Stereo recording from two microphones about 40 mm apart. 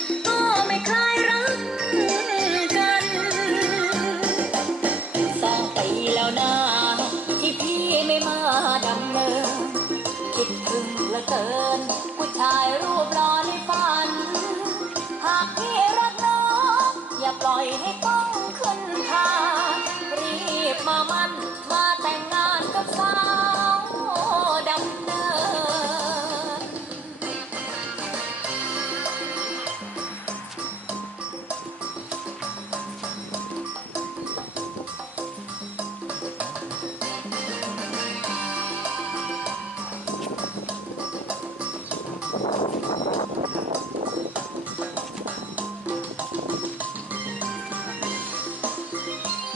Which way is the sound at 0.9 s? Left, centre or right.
Centre.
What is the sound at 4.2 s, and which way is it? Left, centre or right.
Music, right.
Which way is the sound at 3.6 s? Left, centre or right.
Right.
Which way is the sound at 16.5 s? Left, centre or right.
Right.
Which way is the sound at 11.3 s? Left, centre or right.
Right.